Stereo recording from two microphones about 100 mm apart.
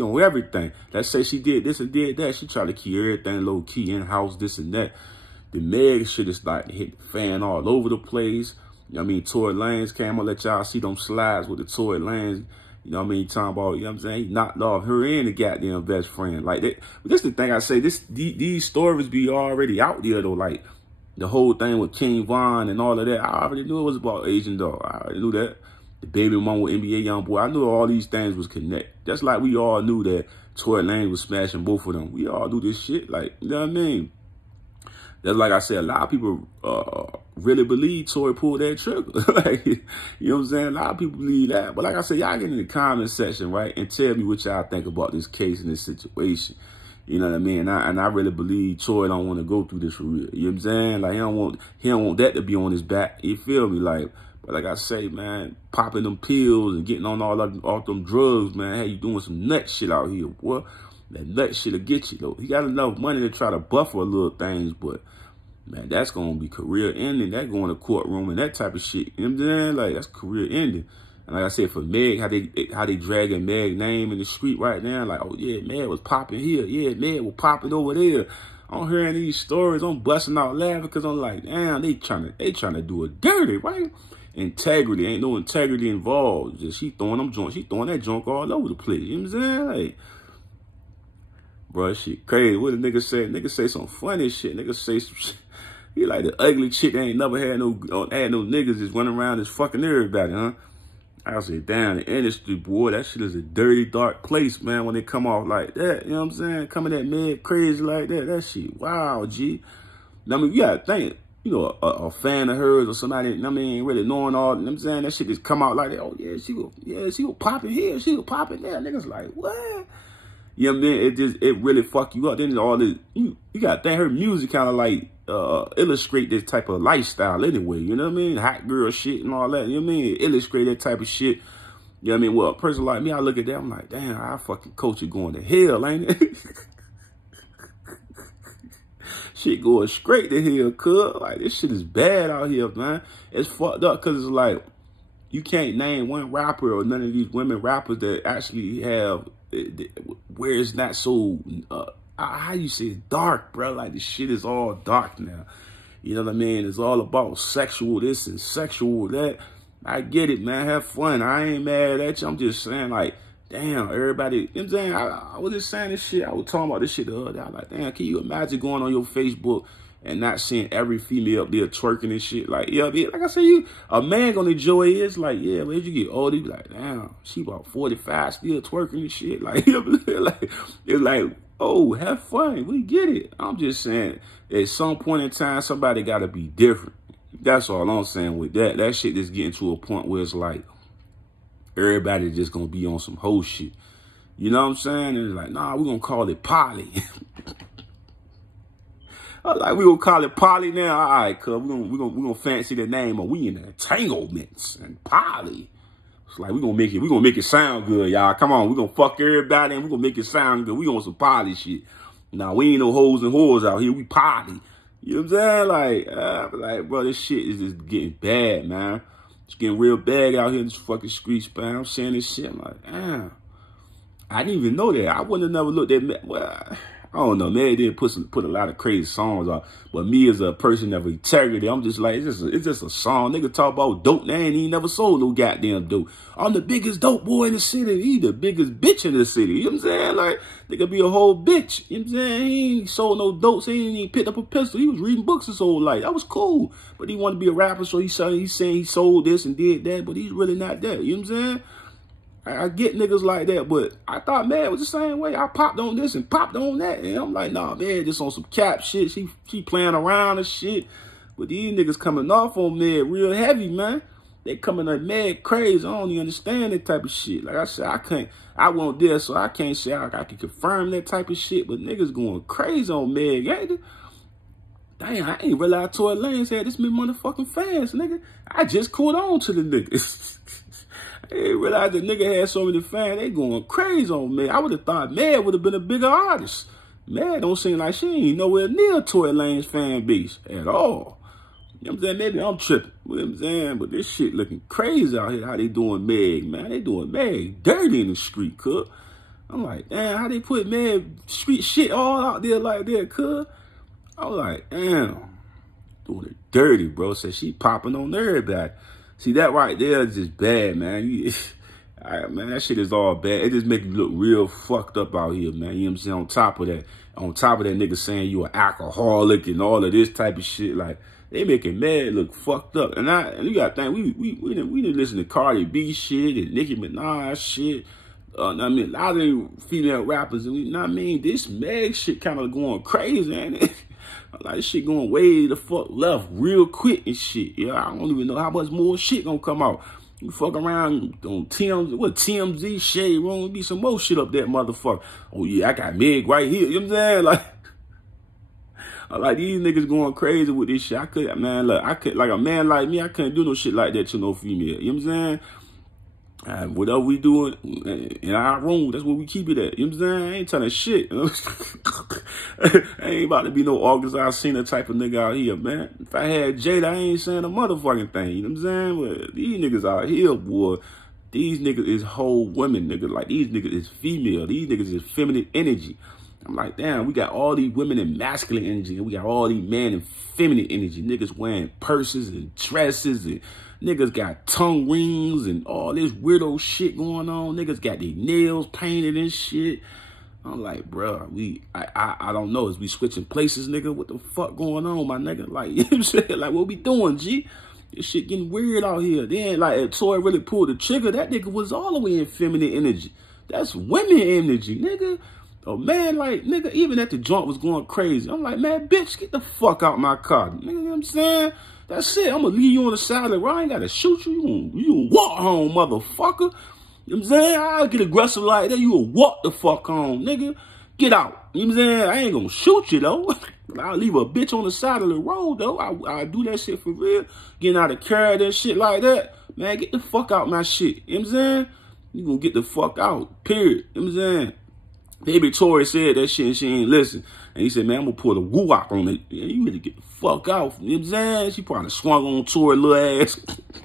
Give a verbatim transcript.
on everything. Let's say she did this and did that. She tried to keep everything low key, in house, this and that. The Meg shit is starting to hit the fan all over the place. You know what I mean? Tory Lanez came. I'm gonna let y'all see them slides with the Tory Lanez. You know what I mean? Talking about, you know what I'm saying? He knocked off her and the goddamn best friend. Like that. But this the thing I say. This these, these stories be already out there though. Like the whole thing with King Von and all of that. I already knew it was about Asian dog. I already knew that. The baby mama with N B A YoungBoy. I knew all these things was connected. Just like we all knew that Tory Lanez was smashing both of them. We all knew this shit. Like, you know what I mean? That's like I said, a lot of people uh, really believe Tory pulled that trigger. Like, you know what I'm saying? A lot of people believe that. But like I said, y'all get in the comment section, right? And tell me what y'all think about this case and this situation. You know what I mean? And I, and I really believe Tory don't want to go through this for real. You know what I'm saying? Like, he don't want, he don't want that to be on his back. You feel me? Like, but like I say, man, popping them pills and getting on all of all them drugs, man. Hey, you doing some nut shit out here, boy. That nut shit'll get you, though. He got enough money to try to buffer little things, but, man, that's going to be career ending. That going to courtroom and that type of shit. You know what I'm saying? Like, that's career ending. And like I said, for Meg, how they how they dragging Meg's name in the street right now, like, oh, yeah, Meg was popping here. Yeah, Meg was popping over there. I'm hearing these stories. I'm busting out laughing because I'm like, damn, they trying to, they trying to do it dirty, right? Integrity. Ain't no integrity involved. Just she throwing them joints. She throwing that junk all over the place. You know what I'm saying? Like, bro, shit crazy. What the nigga say? Nigga say some funny shit. Nigga say some shit. He like the ugly chick that ain't never had no had no niggas just running around just fucking everybody, huh? I said, damn, the industry, boy, that shit is a dirty, dark place, man, when they come off like that. You know what I'm saying? Coming at Meg crazy like that. That shit, wow, G. I mean, you gotta think, you know, a, a fan of hers or somebody, I mean, ain't really knowing all, you know what I'm saying? That shit just come out like that. Oh, yeah, she go, yeah, she go popping here, she go popping there. Niggas like, what? You know what I mean? It just, it really fuck you up. Then all this, you, you gotta think her music kind of like, Uh, illustrate this type of lifestyle anyway, you know what I mean? Hot girl shit and all that, you know what I mean? Illustrate that type of shit. You know what I mean? Well, a person like me, I look at that, I'm like, damn, our fucking culture going to hell, ain't it? Shit going straight to hell, cuz. Like, this shit is bad out here, man. It's fucked up because it's like, you can't name one rapper or none of these women rappers that actually have, where it's not so, uh, how you say it's dark, bro? Like, the shit is all dark now. You know what I mean? It's all about sexual this and sexual that. I get it, man. Have fun. I ain't mad at you. I'm just saying, like, damn, everybody, you know what I'm saying? I, I was just saying this shit. I was talking about this shit the other day. I was like, damn, can you imagine going on your Facebook and not seeing every female up there twerking and shit? Like, yeah, you know, like I said, you, a man gonna enjoy it. It's like, yeah, but as you get older, you be like, damn, she about forty-five still twerking and shit. Like, you know, like it's like, oh, have fun. We get it. I'm just saying, at some point in time, somebody got to be different. That's all I'm saying with that. That shit is getting to a point where it's like, everybody just going to be on some whole shit. You know what I'm saying? And it's like, nah, we're going to call it poly. I like, we're going to call it poly now. All right, cuz, we're going we gonna, we gonna fancy the name of we in the entanglements and poly. It's like, we're going to make it, we're going to make it sound good, y'all. Come on, we're going to fuck everybody and we're going to make it sound good. We on some poly shit. Now, we ain't no hoes and whores out here. We poly. You know what I'm saying? Like, uh, like, bro, this shit is just getting bad, man. It's getting real bad out here in this fucking streets, man. I'm saying this shit. I'm like, damn. I didn't even know that. I wouldn't have never looked at, well, I don't know, man, it didn't put some, put a lot of crazy songs on. But me as a person of integrity, I'm just like, it's just a, it's just a song. Nigga talk about dope, man, he never sold no goddamn dope. I'm the biggest dope boy in the city. He the biggest bitch in the city. You know what I'm saying? Like, nigga be a whole bitch. You know what I'm saying? He ain't sold no dope. So he ain't even picked up a pistol. He was reading books his whole life. That was cool. But he wanted to be a rapper, so he said, he's saying he sold this and did that, but he's really not that. You know what I'm saying? I get niggas like that, but I thought, man, it was the same way. I popped on this and popped on that. And I'm like, nah, man, just on some cap shit. She she playing around and shit. But these niggas coming off on me real heavy, man. They coming like mad crazy. I don't even understand that type of shit. Like I said, I can't, I won't dare, so I can't say I, I can confirm that type of shit. But niggas going crazy on Meg, ain't it? Damn, I ain't realized Tory Lanez had this many motherfucking fans, nigga. I just caught on to the niggas. I didn't realize the nigga had so many fans. They going crazy on Meg. I would have thought Meg would have been a bigger artist. Meg don't seem like she ain't nowhere near Tory Lanez fan base at all. You know what I'm saying? Maybe I'm tripping. You know what I'm saying? But this shit looking crazy out here, how they doing Meg, man. They doing Meg dirty in the street, cuz. I'm like, damn, how they put Meg street shit all out there like that, cuz? I'm like, damn. Doing it dirty, bro. Said she popping on everybody. See, that right there is just bad, man. You, right, man, that shit is all bad. It just make you look real fucked up out here, man. You know what I'm saying? On top of that, on top of that nigga saying you an alcoholic and all of this type of shit, like, they making Meg look fucked up. And I, and you got to think, we, we, we, didn't, we didn't listen to Cardi B shit and Nicki Minaj shit. Uh, I mean, a lot of female rappers, and you know what I mean? This Meg shit kind of going crazy, ain't it? Like, this shit going way the fuck left real quick and shit. Yeah, I don't even know how much more shit gonna come out. You fuck around on T M Z, what T M Z, Shade Room, be some more shit up that motherfucker. Oh yeah, I got Meg right here. You know what I'm saying? Like, like these niggas going crazy with this shit. I could, man, look, I could, like a man like me, I couldn't do no shit like that to no female. You know what I'm saying? Uh, whatever we do in our room, that's where we keep it at. You know what I'm saying? I ain't telling shit. I ain't about to be no August Alsina type of nigga out here, man. If I had Jada, I ain't saying a motherfucking thing. You know what I'm saying? But these niggas out here, boy, these niggas is whole women, nigga. Like, these niggas is female. These niggas is feminine energy. I'm like, damn, we got all these women in masculine energy, and we got all these men in feminine energy. Niggas wearing purses and dresses, and niggas got tongue rings and all this weirdo shit going on. Niggas got their nails painted and shit. I'm like, bro, we, I, I, I don't know. Is we switching places, nigga? What the fuck going on, my nigga? Like, you know what I'm saying? Like, what we doing, G? This shit getting weird out here. Then, like, if Tory really pulled the trigger, that nigga was all the way in feminine energy. That's women energy, nigga. Oh, man, like, nigga, even at the joint was going crazy. I'm like, man, bitch, get the fuck out my car. Nigga, you know what I'm saying? That's it. I'm going to leave you on the side of the road. I ain't got to shoot you. You going you walk home, motherfucker. You know what I'm saying? I'll get aggressive like that. You will walk the fuck home, nigga. Get out. You know what I'm saying? I ain't going to shoot you, though. I'll leave a bitch on the side of the road, though. I, I do that shit for real. Getting out of character and shit like that. Man, get the fuck out my shit. You know what I'm saying? You going to get the fuck out, period. You know what I'm saying? Baby Tory said that shit and she ain't listen. And he said, man, I'm going to put a woo-wop on it. Yeah, you need to get the fuck out. You know what I'm saying? She probably swung on Tory little ass.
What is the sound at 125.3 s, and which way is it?
Speech, 55° left (ahead or behind).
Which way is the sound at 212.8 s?
20° right (ahead or behind).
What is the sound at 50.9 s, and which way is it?
Speech, 55° left (ahead or behind).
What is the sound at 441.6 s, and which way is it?
Speech, 20° right (ahead or behind).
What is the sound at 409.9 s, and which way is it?
Speech, 15° right (ahead or behind).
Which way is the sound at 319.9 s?
20° right (ahead or behind).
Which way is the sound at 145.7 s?
55° left (ahead or behind).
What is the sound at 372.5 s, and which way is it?
Speech, 60° left (ahead or behind).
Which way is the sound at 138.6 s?
20° right (ahead or behind).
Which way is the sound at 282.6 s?
20° right (ahead or behind).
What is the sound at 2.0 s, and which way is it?
Speech, 55° left (ahead or behind).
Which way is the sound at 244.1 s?
55° left (ahead or behind).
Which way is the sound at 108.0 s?
55° left (ahead or behind).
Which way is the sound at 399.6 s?
60° left (ahead or behind).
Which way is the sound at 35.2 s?
50° left (ahead or behind).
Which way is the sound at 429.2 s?
15° right (ahead or behind).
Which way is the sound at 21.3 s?
20° right (ahead or behind).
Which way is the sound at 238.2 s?
55° left (ahead or behind).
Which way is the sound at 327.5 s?
20° right (ahead or behind).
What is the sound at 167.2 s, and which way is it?
Speech, 60° left (ahead or behind).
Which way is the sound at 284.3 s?
55° left (ahead or behind).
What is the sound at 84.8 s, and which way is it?
Speech, 60° left (ahead or behind).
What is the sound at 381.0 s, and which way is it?
Speech, 65° left (ahead or behind).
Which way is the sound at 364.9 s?
60° left (ahead or behind).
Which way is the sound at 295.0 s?
55° left (ahead or behind).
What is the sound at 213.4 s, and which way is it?
Speech, 50° left (ahead or behind).